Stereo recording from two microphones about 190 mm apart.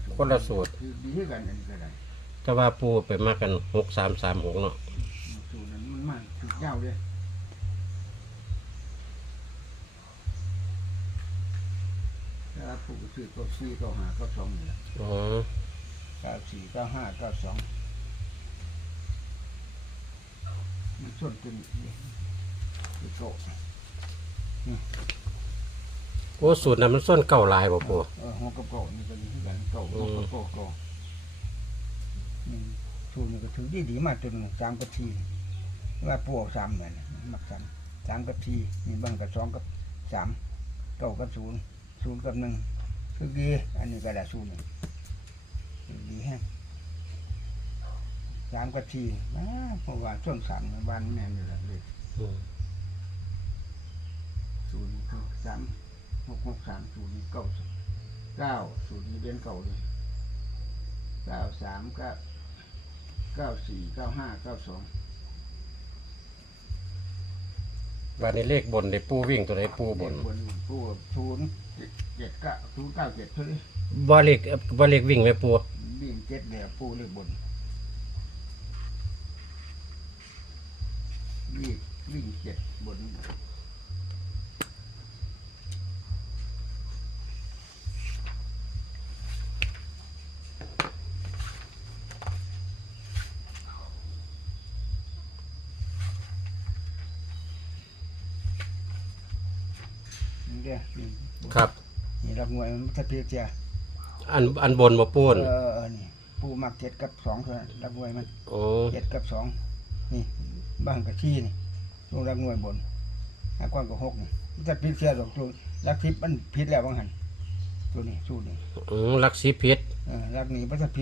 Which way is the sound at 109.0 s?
40° left (ahead or behind).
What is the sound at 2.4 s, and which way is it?
Speech, 25° right (ahead or behind).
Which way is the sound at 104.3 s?
25° right (ahead or behind).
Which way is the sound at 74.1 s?
40° right (ahead or behind).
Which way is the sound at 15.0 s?
20° right (ahead or behind).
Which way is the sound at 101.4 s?
25° right (ahead or behind).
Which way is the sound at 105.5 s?
40° left (ahead or behind).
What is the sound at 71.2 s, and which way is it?
Speech, 35° left (ahead or behind).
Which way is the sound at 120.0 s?
40° left (ahead or behind).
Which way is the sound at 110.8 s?
40° left (ahead or behind).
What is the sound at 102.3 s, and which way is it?
Speech, 35° left (ahead or behind).